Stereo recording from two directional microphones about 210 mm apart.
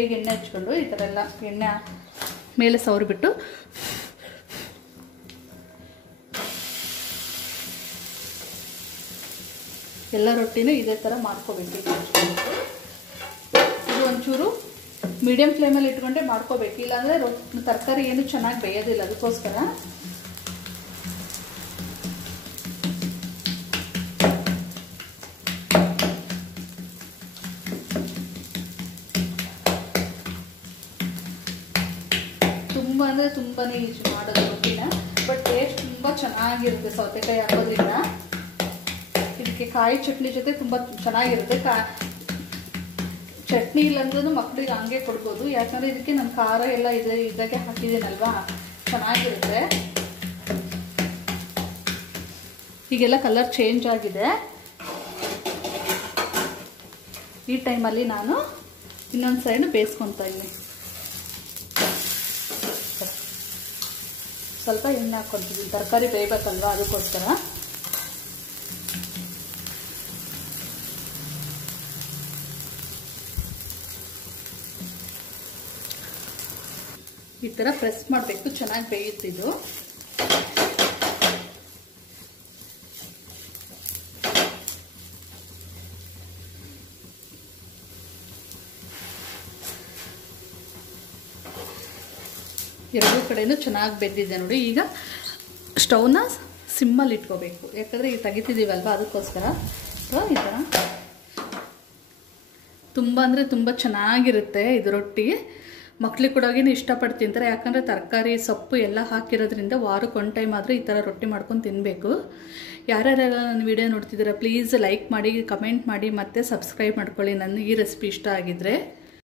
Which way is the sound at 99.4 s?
35° left (ahead or behind).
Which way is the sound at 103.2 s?
50° left (ahead or behind).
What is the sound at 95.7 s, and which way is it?
A woman's voice, 55° left (ahead or behind).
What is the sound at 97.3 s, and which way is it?
Speech, 50° left (ahead or behind).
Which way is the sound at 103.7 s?
35° left (ahead or behind).